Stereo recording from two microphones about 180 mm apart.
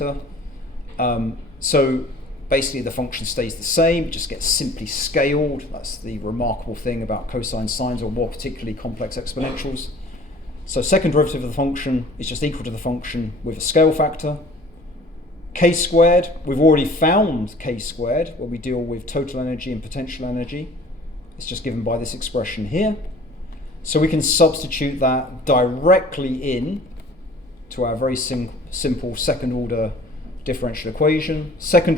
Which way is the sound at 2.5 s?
50° left (ahead or behind).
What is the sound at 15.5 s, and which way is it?
Speech, 50° left (ahead or behind).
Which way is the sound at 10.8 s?
50° left (ahead or behind).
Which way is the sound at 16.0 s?
50° left (ahead or behind).